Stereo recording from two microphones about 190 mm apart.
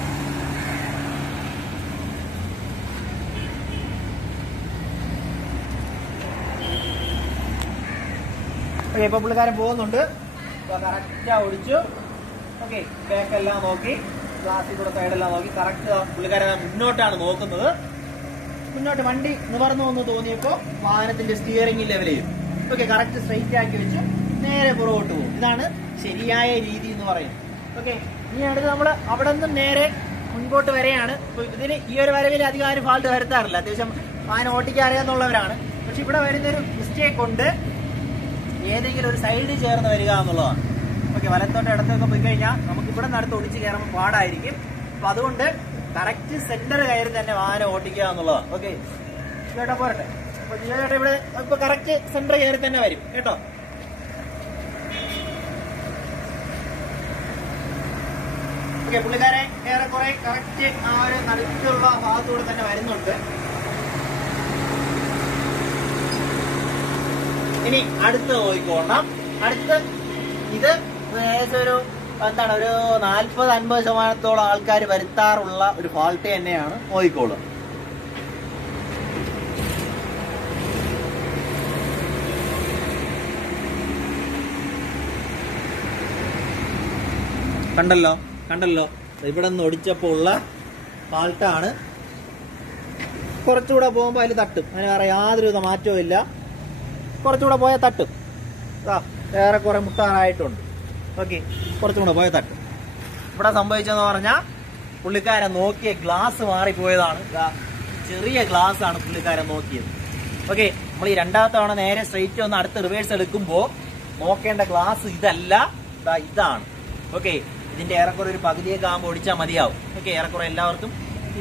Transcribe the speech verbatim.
Okay, ഇപ്പോൾ പുള്ളിക്കാരൻ പോകുന്നുണ്ട്. കറക്റ്റാ ഓടിച്ചു. ഓക്കെ, ബാക്കെല്ലാം നോക്കി, ഗ്ലാസ്സിൽ കൂടെ സൈഡെല്ലാം നോക്കി. കറക്റ്റ് പുള്ളിക്കാരൻ മുന്നോട്ടാണ് നോക്കുന്നത്. മുന്നോട്ട് വണ്ടി നിവർന്നു എന്ന് തോന്നിയപ്പോൾ വാഹനത്തിന്റെ സ്റ്റിയറിംഗ് ലെവൽ ചെയ്യും. ഓക്കെ, കറക്റ്റ് സ്ട്രൈറ്റ് ആക്കി വെച്ച് നേരെ പുറകോട്ട് പോകും. ഇതാണ് ശരിയായ രീതി എന്ന് പറയുന്നത്. ഓക്കെ, ഇനി അടുത്ത് നമ്മൾ അവിടെ നിന്നും നേരെ മുൻപോട്ട് വരെയാണ്. ഇപ്പൊ ഇതിന് ഈ ഒരു വരവിൽ അധികം ആരും ഫാൾട്ട് വരുത്താറില്ല. അത്യാവശ്യം വാഹനം ഓട്ടിക്കാൻ അറിയാന്നുള്ളവരാണ്. പക്ഷെ ഇവിടെ വരുന്നൊരു മിസ്റ്റേക്ക് ഉണ്ട്, ഏതെങ്കിലും ഒരു സൈഡിൽ ചേർന്ന് വരിക എന്നുള്ളതാണ്. ഓക്കെ, വലത്തോട്ട് ഇടത്തൊക്കെ പോയി കഴിഞ്ഞാൽ നമുക്ക് ഇവിടെ നടത്ത് ഒടിച്ച് കയറുമ്പോൾ പാടായിരിക്കും. അപ്പൊ അതുകൊണ്ട് കറക്റ്റ് സെന്റർ കയറി തന്നെ വാഹനം ഓട്ടിക്കുക എന്നുള്ളതാണ്. ഓക്കെ, ചേട്ടാ പോരട്ടെ. അപ്പൊ ചേട്ടാ ഇവിടെ ഇപ്പൊ കറക്റ്റ് സെന്റർ കയറി തന്നെ വരും കേട്ടോ. ഓക്കെ, പുള്ളിക്കാരെ ഏറെക്കുറെ കറക്റ്റ് ആ ഒരു നടുക്കുള്ള ഭാഗത്തൂടെ തന്നെ വരുന്നുണ്ട്. ഇനി അടുത്ത് നോക്കിക്കോണം. അടുത്ത് ഇത് ഏകദേശം ഒരു എന്താണ് ഒരു നാൽപ്പത് അൻപത് ശതമാനത്തോളം ആൾക്കാർ വരുത്താറുള്ള ഒരു ഫാൾട്ട് തന്നെയാണ്. നോക്കിക്കോളും. കണ്ടല്ലോ കണ്ടല്ലോ ഇവിടെ നിന്ന് ഒടിച്ചപ്പോൾ ഉള്ള ഫാൾട്ടാണ്. കുറച്ചുകൂടെ പോകുമ്പോൾ അതിൽ തട്ടും. അതിന് വേറെ യാതൊരു വിധ മാറ്റവും ഇല്ല. കുറച്ചുകൂടെ പോയാൽ തട്ടും. ആ ഏറെക്കുറെ മുട്ടാറായിട്ടുണ്ട്. ഓക്കെ, കുറച്ചും കൂടെ പോയാൽ തട്ടും. ഇവിടെ സംഭവിച്ചതെന്ന് പറഞ്ഞാൽ പുള്ളിക്കാരൻ നോക്കിയ ഗ്ലാസ് മാറിപ്പോയതാണ്. ചെറിയ ഗ്ലാസ് ആണ് പുള്ളിക്കാരൻ നോക്കിയത്. ഓക്കെ, നമ്മൾ ഈ രണ്ടാമത്തെ തവണ നേരെ സ്ട്രെയിറ്റ് ഒന്ന് അടുത്ത് റിവേഴ്സ് എടുക്കുമ്പോൾ നോക്കേണ്ട ഗ്ലാസ് ഇതല്ല, ഇതാണ്. ഓക്കെ, ഇതിന്റെ ഏറെക്കുറെ ഒരു പകുതിയൊക്കെ ആകുമ്പോൾ ഓടിച്ചാൽ മതിയാവും. ഓക്കെ, ഏറെക്കുറെ എല്ലാവർക്കും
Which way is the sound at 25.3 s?
40° right (ahead or behind).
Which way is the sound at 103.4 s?
15° right (ahead or behind).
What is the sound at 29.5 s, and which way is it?
A man's voice, 10° right (ahead or behind).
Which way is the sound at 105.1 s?
10° right (ahead or behind).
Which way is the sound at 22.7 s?
60° right (ahead or behind).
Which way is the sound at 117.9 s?
5° left (ahead or behind).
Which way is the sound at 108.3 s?
Centre (ahead or behind).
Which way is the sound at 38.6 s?
15° left (ahead or behind).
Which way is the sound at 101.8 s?
55° right (ahead or behind).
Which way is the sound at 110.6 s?
Centre (ahead or behind).